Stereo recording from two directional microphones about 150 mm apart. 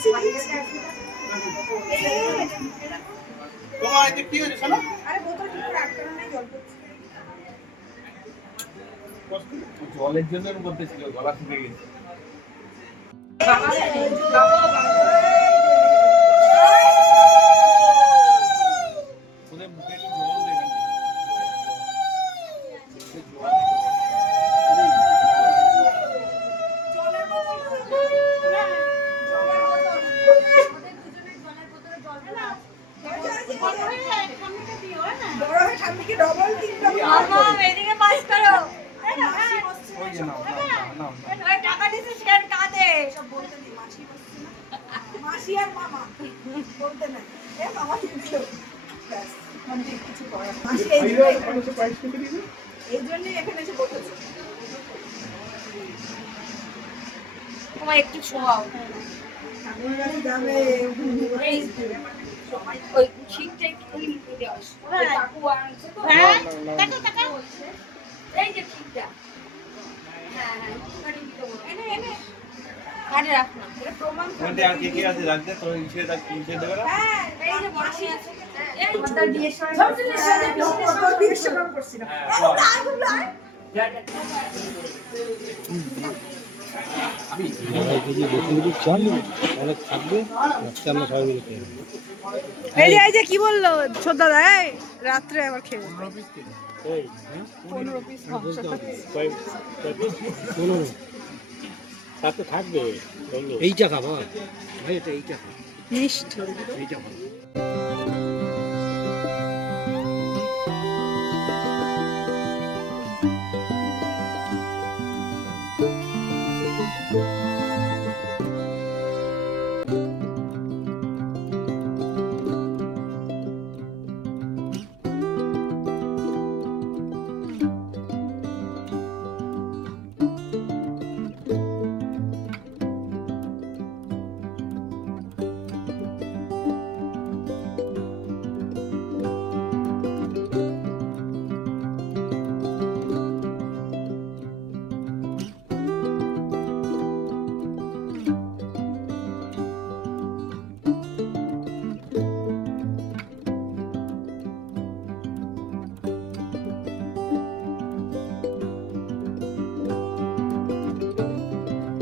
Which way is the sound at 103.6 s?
90° right.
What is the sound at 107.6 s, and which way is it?
Music, centre (ahead or behind).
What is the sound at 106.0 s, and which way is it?
Speech, centre (ahead or behind).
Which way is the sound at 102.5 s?
65° left (ahead or behind).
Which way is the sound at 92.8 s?
5° left (ahead or behind).